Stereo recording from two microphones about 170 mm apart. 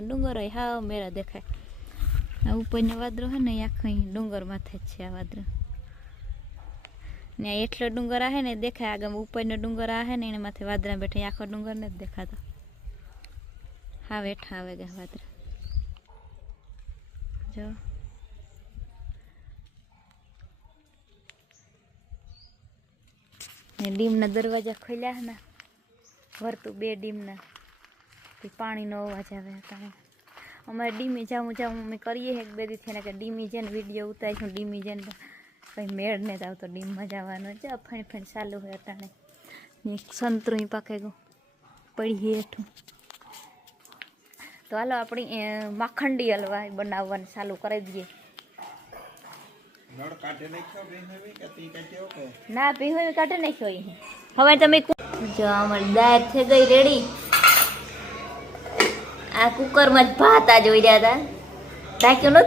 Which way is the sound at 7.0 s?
Centre (ahead or behind).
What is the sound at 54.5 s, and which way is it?
Speech, centre (ahead or behind).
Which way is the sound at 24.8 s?
10° right (ahead or behind).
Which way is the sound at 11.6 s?
15° right (ahead or behind).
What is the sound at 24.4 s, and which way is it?
Speech, 30° right (ahead or behind).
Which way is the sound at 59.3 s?
5° right (ahead or behind).